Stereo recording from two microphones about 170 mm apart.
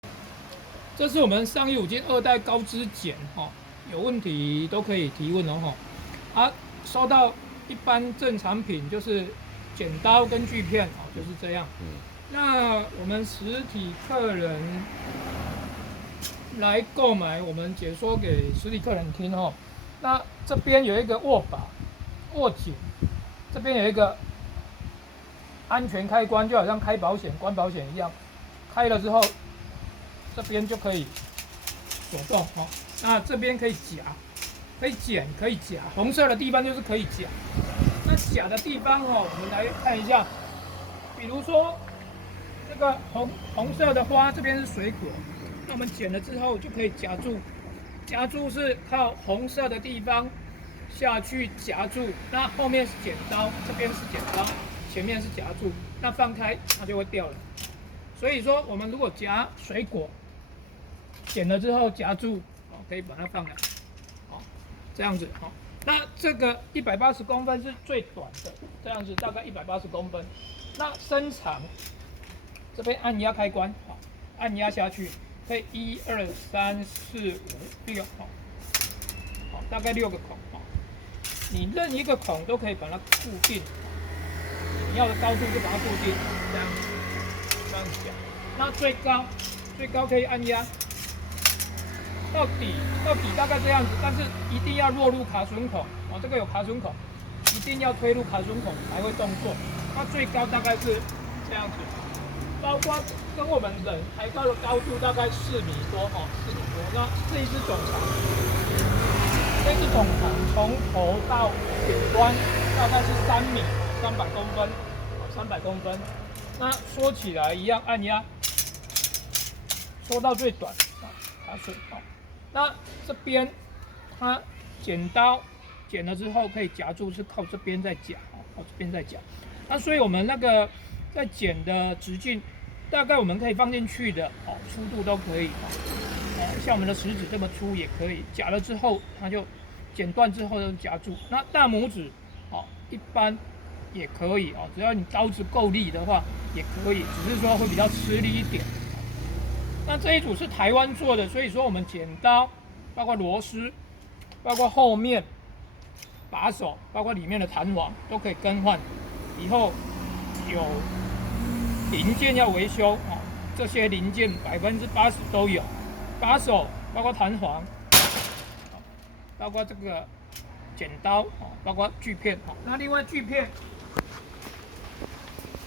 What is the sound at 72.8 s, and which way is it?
Speech, 30° left (ahead or behind).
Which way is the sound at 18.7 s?
80° right.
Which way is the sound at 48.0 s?
65° left (ahead or behind).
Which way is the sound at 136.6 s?
55° left (ahead or behind).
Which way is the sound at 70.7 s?
30° left (ahead or behind).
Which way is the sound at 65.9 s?
65° left (ahead or behind).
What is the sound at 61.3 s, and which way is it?
Speech, 50° left (ahead or behind).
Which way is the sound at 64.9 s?
70° left (ahead or behind).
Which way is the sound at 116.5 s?
30° left (ahead or behind).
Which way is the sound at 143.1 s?
55° left (ahead or behind).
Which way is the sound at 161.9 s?
50° left (ahead or behind).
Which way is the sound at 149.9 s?
50° left (ahead or behind).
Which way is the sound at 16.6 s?
65° right (ahead or behind).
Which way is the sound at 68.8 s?
40° left (ahead or behind).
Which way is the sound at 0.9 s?
60° right (ahead or behind).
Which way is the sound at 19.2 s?
30° right (ahead or behind).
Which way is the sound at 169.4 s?
55° left (ahead or behind).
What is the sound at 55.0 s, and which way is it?
Speech, 65° left (ahead or behind).